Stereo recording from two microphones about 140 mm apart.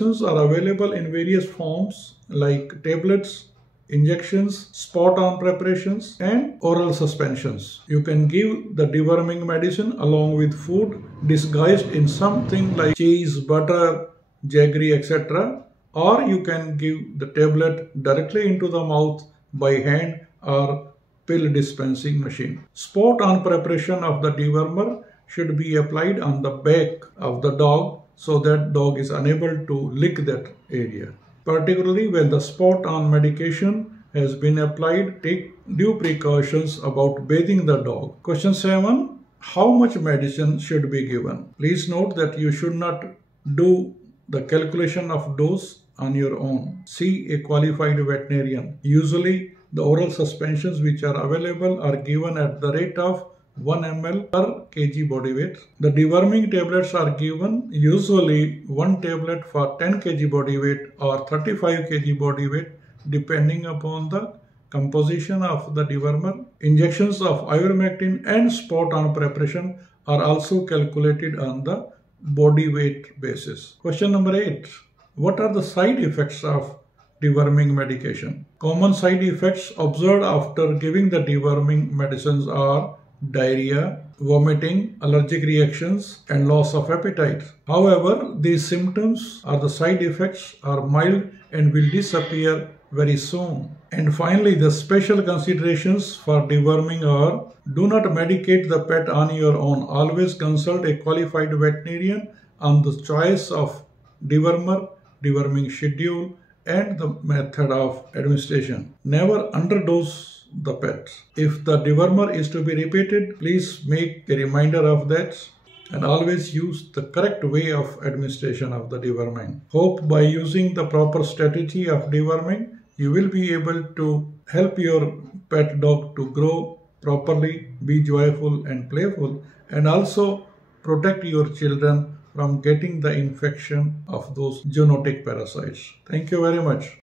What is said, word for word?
are available in various forms like tablets, injections, spot-on preparations, and oral suspensions. You can give the deworming medicine along with food disguised in something like cheese, butter, jaggery, et cetera. Or you can give the tablet directly into the mouth by hand or pill dispensing machine. Spot-on preparation of the dewormer should be applied on the back of the dog so that dog is unable to lick that area. Particularly when the spot-on medication has been applied, take due precautions about bathing the dog. Question seven. How much medicine should be given? Please note that you should not do the calculation of dose on your own. See a qualified veterinarian. Usually the oral suspensions which are available are given at the rate of one milliliter per kg body weight. The deworming tablets are given usually one tablet for ten kilograms body weight or thirty-five kilograms body weight depending upon the composition of the dewormer. Injections of ivermectin and spot-on preparation are also calculated on the body weight basis. Question number eight. What are the side effects of deworming medication? Common side effects observed after giving the deworming medicines are diarrhea, vomiting, allergic reactions, and loss of appetite. However, these symptoms or the side effects are mild and will disappear very soon. And finally, the special considerations for deworming are: do not medicate the pet on your own. Always consult a qualified veterinarian on the choice of dewormer, deworming schedule, and the method of administration. Never underdose the pet. If the dewormer is to be repeated, please make a reminder of that and always use the correct way of administration of the deworming. Hope by using the proper strategy of deworming, you will be able to help your pet dog to grow properly, be joyful and playful, and also protect your children from getting the infection of those zoonotic parasites. Thank you very much.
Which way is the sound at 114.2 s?
20° left (ahead or behind).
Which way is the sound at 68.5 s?
20° left (ahead or behind).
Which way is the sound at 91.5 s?
20° left (ahead or behind).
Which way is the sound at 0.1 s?
20° left (ahead or behind).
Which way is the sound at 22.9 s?
20° left (ahead or behind).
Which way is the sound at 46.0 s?
20° left (ahead or behind).